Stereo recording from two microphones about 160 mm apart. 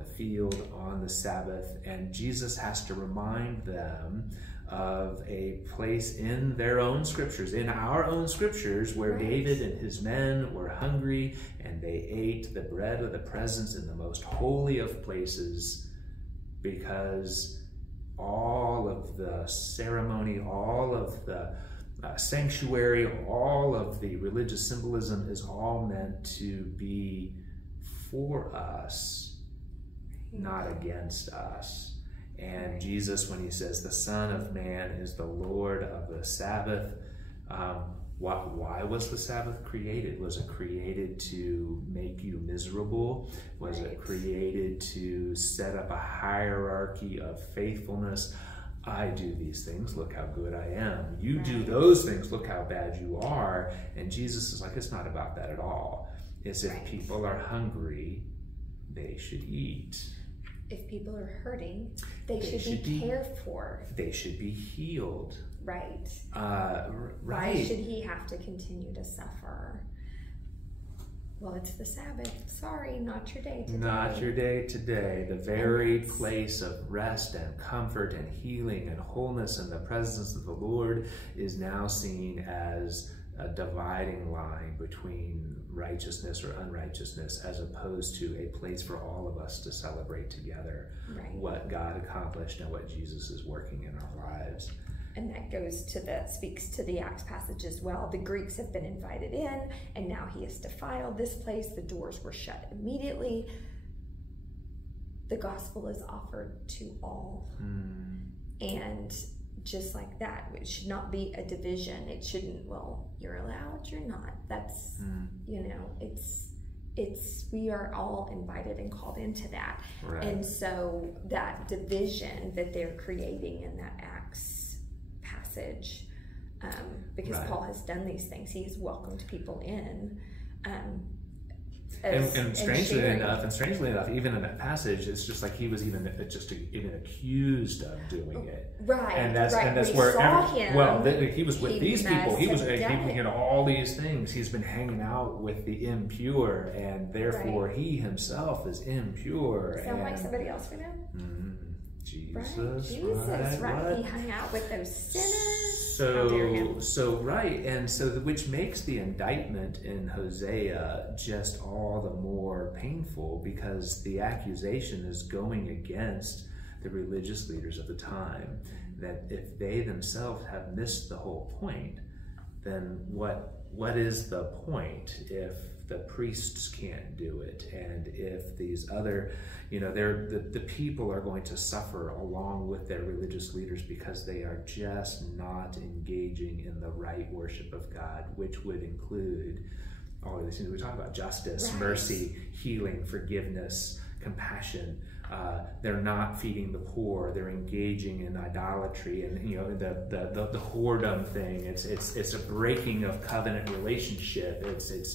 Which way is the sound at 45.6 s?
15° right (ahead or behind).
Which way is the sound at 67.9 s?
5° left (ahead or behind).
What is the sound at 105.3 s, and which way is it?
A woman's voice, 5° left (ahead or behind).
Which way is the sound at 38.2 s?
15° right (ahead or behind).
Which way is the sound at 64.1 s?
15° right (ahead or behind).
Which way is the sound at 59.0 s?
15° right (ahead or behind).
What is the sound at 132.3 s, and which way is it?
Speech, 15° right (ahead or behind).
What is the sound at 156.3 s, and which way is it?
Speech, centre (ahead or behind).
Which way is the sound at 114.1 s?
10° left (ahead or behind).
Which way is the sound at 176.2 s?
15° right (ahead or behind).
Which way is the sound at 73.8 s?
15° right (ahead or behind).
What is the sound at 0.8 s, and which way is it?
Speech, 15° right (ahead or behind).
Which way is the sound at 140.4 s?
5° left (ahead or behind).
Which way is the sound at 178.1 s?
15° right (ahead or behind).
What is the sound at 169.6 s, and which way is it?
Speech, 15° right (ahead or behind).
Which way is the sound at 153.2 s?
10° left (ahead or behind).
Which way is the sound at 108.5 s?
5° left (ahead or behind).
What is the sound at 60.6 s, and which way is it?
A woman's voice, 5° left (ahead or behind).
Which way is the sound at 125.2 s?
5° left (ahead or behind).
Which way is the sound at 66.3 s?
15° right (ahead or behind).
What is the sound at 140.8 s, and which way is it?
Speech, 15° right (ahead or behind).